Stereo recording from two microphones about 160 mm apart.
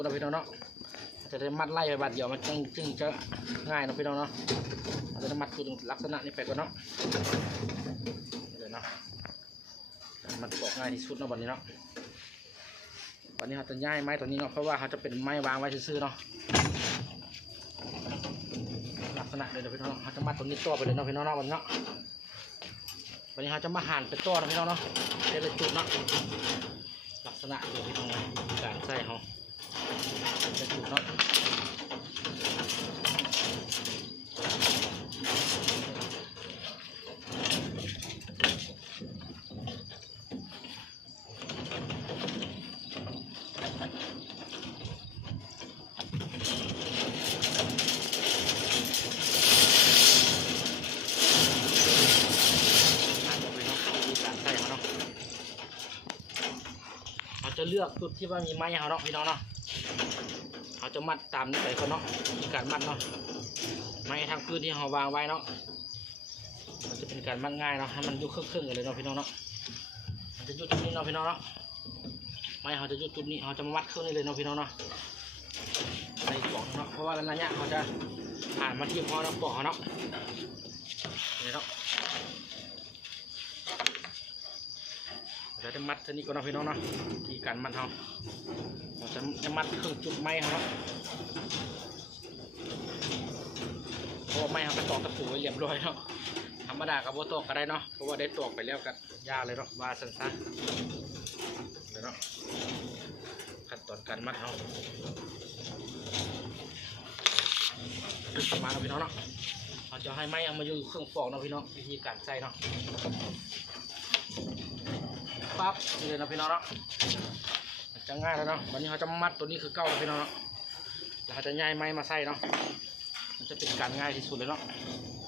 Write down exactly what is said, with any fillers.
เราพี่น้องเนาะจะได้มัดไล่ไปบาดเดียวมันจึงจึงจะง่ายเนาะพี่น้องเนาะเราจะมัดตัวลักษณะนี้ไปก่อนเนาะเดี๋ยวเนาะมันปอกง่ายที่สุดเนาะวันนี้เนาะวันนี้เราจะย้ายไม้ตัวนี้เนาะเพราะว่าเขาจะเป็นไม้วางไว้ซื่อๆเนาะลักษณะเลยเนาะพี่น้องเขาจะมัดตัวนี้ตัวไปเลยเนาะพี่น้องเนาะวันนี้เนาะวันนี้เขาจะมาหั่นเป็นตัวเนาะพี่น้องเนาะเป็นจุดเนาะลักษณะเลยพี่น้องการใส่เขาเป็นจุดเนาะจะเลือกจุดที่ว่ามีไม้เขาเนาะพี่น้องเนาะเขาจะมัดตามนี้ไปคนเนาะมีการมัดเนาะไม้ทางพื้นที่เขาวางไว้เนาะมันจะเป็นการมัดง่ายเนาะให้มันยุบครึ่งๆกันเลยเนาะพี่น้องเนาะมันจะยุบจุดนี้เนาะพี่น้องเนาะไม้เขาจะยุบจุดนี้เขาจะมามัดครึ่งนี้เลยเนาะพี่น้องเนาะใส่กล่องเนาะเพราะว่าระยะเขาจะผ่านมาที่พอเราปอกเขาเนาะนี่เนาะเราจะมัดตัวนี้ก่อนนะพี่น้องเนาะที่การมัดเขาเราจะจะมัดเครื่องจุดไม้เขาเพราะไม้เขาก็ตอกตะปูไว้เรียบร้อยเนาะธรรมดากับโบตอกก็ได้เนาะเพราะว่าได้ตอกไปแล้วกันยาเลยเนาะว่าสั้นๆเดี๋ยวเนาะขั้นตอนการมัดเขามาแล้วพี่น้องเนาะเราจะให้ไม้เอามาอยู่เครื่องฟอกเนาะพี่น้องวิธีการใส่เนาะปั๊บนี่เลยนะพี่น้องเนาะจะง่ายแล้วเนาะวันนี้เขาจะมัดตัวนี้คือเก้าแล้วพี่น้องเนาะแล้วเขาจะย้ายไม้มาใส่เนาะมันจะเป็นการง่ายที่สุดเลยเนาะ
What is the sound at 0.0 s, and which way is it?
Speech, 10° right (ahead or behind).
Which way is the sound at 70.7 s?
10° right (ahead or behind).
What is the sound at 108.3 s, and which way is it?
Speech, centre (ahead or behind).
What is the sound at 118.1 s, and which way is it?
Speech, 15° right (ahead or behind).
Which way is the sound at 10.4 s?
5° right (ahead or behind).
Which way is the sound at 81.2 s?
10° left (ahead or behind).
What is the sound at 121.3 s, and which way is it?
Speech, 5° right (ahead or behind).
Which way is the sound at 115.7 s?
5° right (ahead or behind).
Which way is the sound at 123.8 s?
Centre (ahead or behind).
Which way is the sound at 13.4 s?
15° right (ahead or behind).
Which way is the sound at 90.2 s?
Centre (ahead or behind).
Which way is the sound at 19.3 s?
10° right (ahead or behind).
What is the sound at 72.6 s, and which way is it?
A man's voice, 5° right (ahead or behind).